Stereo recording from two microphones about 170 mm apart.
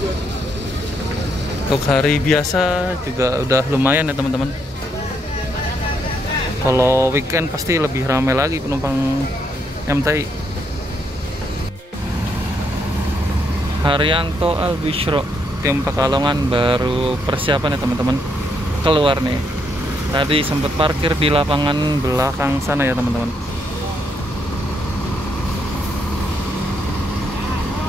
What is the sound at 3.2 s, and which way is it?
Speech, 20° right (ahead or behind).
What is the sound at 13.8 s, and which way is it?
Speech, 30° right (ahead or behind).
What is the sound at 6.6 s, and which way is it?
Speech, 15° right (ahead or behind).